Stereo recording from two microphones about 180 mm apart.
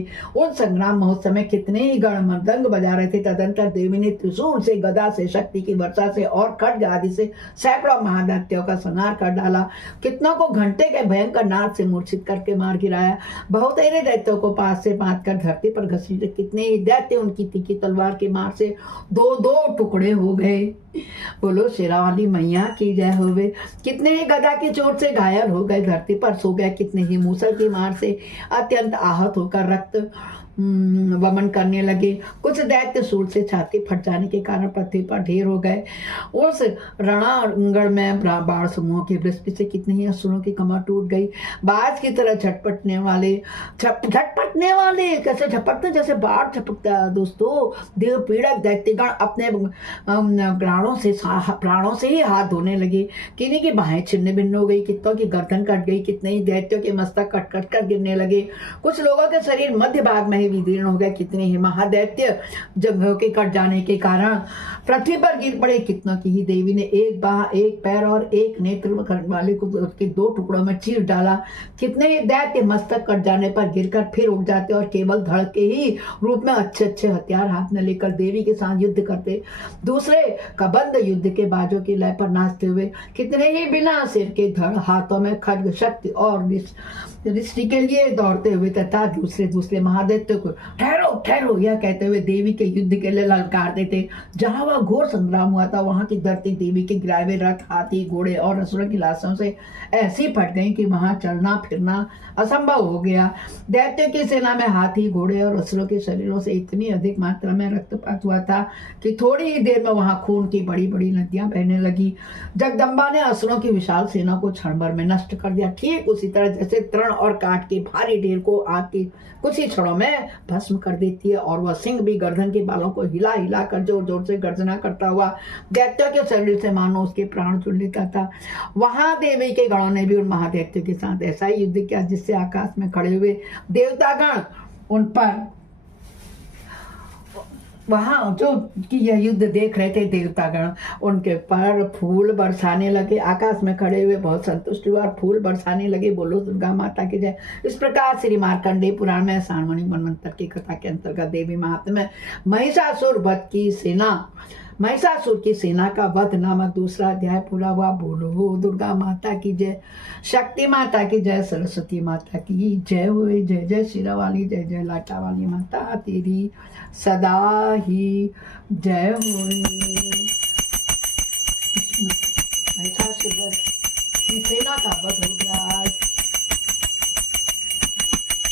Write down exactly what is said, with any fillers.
उन संग्राम महोत्सव में कितने ही गण मृदंग बजा रहे थे। तदंतर देवी ने त्रिशूल से, गदा से, शक्ति की वर्षा से और खड्ग आदि से सैकड़ों महादैत्यों का संहार कर डाला। कितनों को घंटे के भयंकर नाद से मूर्छित करके मार गिराया। बहुतेरे दैत्यों को पास से बांध कर धरती पर घसीटे। कितने ही दैत्य उनकी तीखी तलवार की मार से दो दो टुकड़े हो गए। बोलो शेरा वाली मैया की जय होवे। कितने ही गदा की चोट से घायल हो गए, धरती पर सो गए। कितने ही मूसल की मार से अत्यंत आहत होकर रक्त वमन करने लगे। कुछ दैत्य सूल से छाती फट जाने के कारण पृथ्वी पर ढेर हो गए। उस रणांगण में बाढ़ समूह की वृष्टि से कितने ही असुरों की कमर टूट गई। बाज की तरह झटपटने वाले झटपटने वाले कैसे झपटते, जैसे बाढ़ झपटता है दोस्तों। देव पीड़क दैत्यगण अपने प्राणों से प्राणों से ही हाथ धोने लगे। किन्हीं की बाहें छिन्न भिन्न हो गई, कितनों की गर्दन कट गई। कितने ही दैत्यों के मस्तक कट कट कर गिरने लगे। कुछ लोगों के शरीर मध्य भाग में विदीर्ण हो गए। कितने ही महादैत्य जंघों के कट जाने के कारण पृथ्वी पर गिर पड़े। कितनों की ही देवी ने एक बाह, एक पैर और एक नेत्र करने वाले को उसके दो टुकड़ों में चीर डाला। कितने ही दैत्य मस्तक कट जाने पर गिरकर फिर उठ जाते और केवल धड़ के ही रूप में अच्छे अच्छे हथियार हाथ में लेकर देवी के साथ युद्ध करते। दूसरे कबंध युद्ध के बाजों की लय पर नाचते हुए। कितने ही बिना सिर के धड़, हाथों में खड्ग, शक्ति और दृष्टि के लिए दौड़ते हुए तथा दूसरे दूसरे महादैत्य को ठहरो ठहरो यह कहते हुए देवी के युद्ध के लिए ललकारते थे। जहां वह घोर संग्राम हुआ था वहां की धरती देवी के गिराए हुए रथ, हाथी, घोड़े और असुरों की लाशों से ऐसी फट गई कि वहां चलना फिरना असंभव हो गया। दैत्यों की सेना में हाथी, घोड़े और असुरों के शरीरों से इतनी अधिक मात्रा में रक्तपात हुआ था कि थोड़ी ही देर में वहां खून की बड़ी बड़ी नदियां बहने लगी। जगदम्बा ने असुरों की विशाल सेना को क्षण भर में नष्ट कर दिया, ठीक उसी तरह जैसे तृण और काठ के भारी ढेर को आग के कुछ ही क्षणों में भस्म कर देती है। और वह सिंह भी गर्दन के बालों को हिला हिला कर जोर जोर से गर्जना करता हुआ दैत्यों के शरीर से मानो उसके प्राण चुन लेता था। वहां देवी के गणों ने भी उन महादैत्यों के साथ ऐसा ही युद्ध किया जिससे आकाश में खड़े हुए देवतागण उन पर वहां जो कि यह युद्ध देख रहे थे देवतागण उनके पर फूल बरसाने लगे। आकाश में खड़े हुए बहुत संतुष्ट हुए और फूल बरसाने लगे। बोलो दुर्गा माता की जय। इस प्रकार श्री मार्कंडेय पुराण में सारमणि मनवंतर की कथा के अंतर्गत देवी महात्म्य महिषासुर वध की सेना महिषासुर की सेना का वध नामक दूसरा अध्याय पूरा हुआ। बोलो दुर्गा माता की जय, शक्ति माता की जय, सरस्वती माता की जय हुए। जय जय शिरा वाली, जय जय लाटा वाली माता तेरी सदा ही जय हुए। महिषासुर वध की सेना का वध हो गया।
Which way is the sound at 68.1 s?
50° right (ahead or behind).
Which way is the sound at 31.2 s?
55° right (ahead or behind).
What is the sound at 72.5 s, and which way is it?
Speech, 50° right (ahead or behind).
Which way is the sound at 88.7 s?
45° right (ahead or behind).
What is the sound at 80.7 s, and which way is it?
Speech, 50° right (ahead or behind).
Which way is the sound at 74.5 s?
50° right (ahead or behind).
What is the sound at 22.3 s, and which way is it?
Speech, 55° right (ahead or behind).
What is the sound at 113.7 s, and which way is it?
Speech, 50° right (ahead or behind).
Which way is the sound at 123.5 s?
50° right (ahead or behind).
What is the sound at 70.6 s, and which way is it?
Speech, 50° right (ahead or behind).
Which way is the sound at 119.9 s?
50° right (ahead or behind).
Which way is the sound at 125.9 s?
55° right (ahead or behind).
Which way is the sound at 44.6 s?
50° right (ahead or behind).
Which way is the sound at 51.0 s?
50° right (ahead or behind).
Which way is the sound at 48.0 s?
50° right (ahead or behind).